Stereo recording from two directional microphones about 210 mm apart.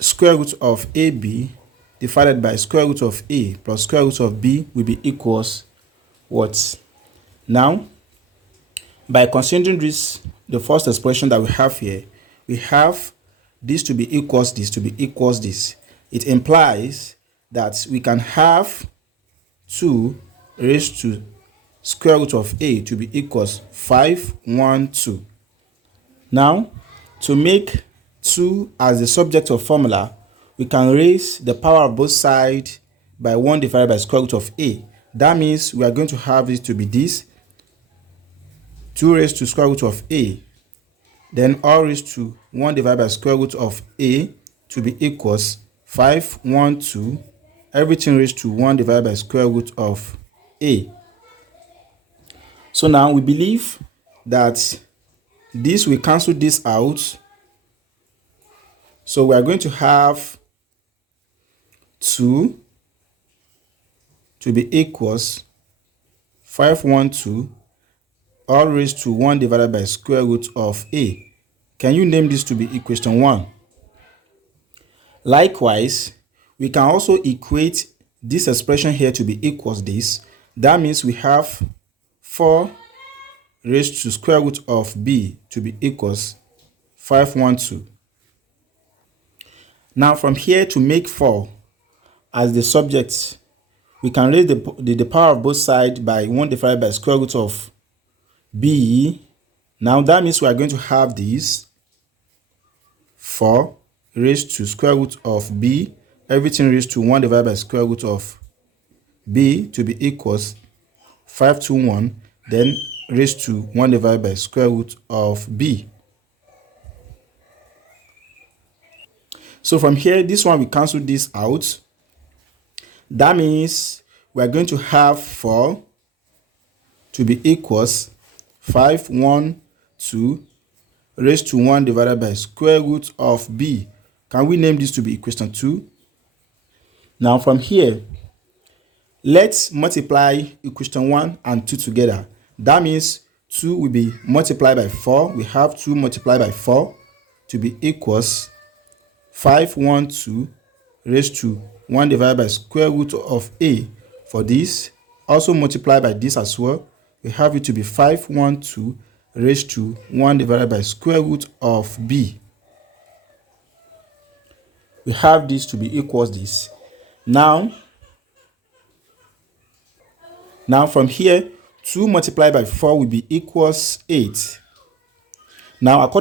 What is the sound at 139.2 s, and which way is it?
Speech, 35° right (ahead or behind).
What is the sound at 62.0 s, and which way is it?
Speech, 45° right (ahead or behind).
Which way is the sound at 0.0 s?
45° right (ahead or behind).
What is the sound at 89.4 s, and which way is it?
Speech, 35° right (ahead or behind).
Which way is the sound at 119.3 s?
40° right (ahead or behind).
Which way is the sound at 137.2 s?
25° right (ahead or behind).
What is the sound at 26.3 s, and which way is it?
Speech, 25° right (ahead or behind).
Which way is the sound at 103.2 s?
45° right (ahead or behind).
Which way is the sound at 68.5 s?
45° right (ahead or behind).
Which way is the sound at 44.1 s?
45° right (ahead or behind).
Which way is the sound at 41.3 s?
45° right (ahead or behind).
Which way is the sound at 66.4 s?
40° right (ahead or behind).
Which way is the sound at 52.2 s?
25° right (ahead or behind).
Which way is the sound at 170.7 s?
35° right (ahead or behind).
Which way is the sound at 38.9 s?
50° right (ahead or behind).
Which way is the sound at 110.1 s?
45° right (ahead or behind).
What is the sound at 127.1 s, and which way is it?
Speech, 40° right (ahead or behind).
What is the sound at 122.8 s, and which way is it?
Speech, 40° right (ahead or behind).